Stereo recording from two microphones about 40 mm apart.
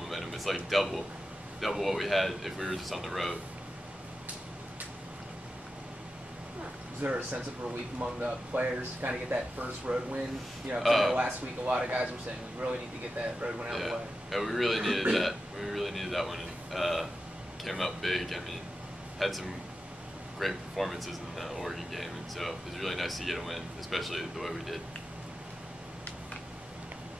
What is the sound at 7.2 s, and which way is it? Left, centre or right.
Speech, right.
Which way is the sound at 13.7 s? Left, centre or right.
Centre.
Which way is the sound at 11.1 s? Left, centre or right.
Right.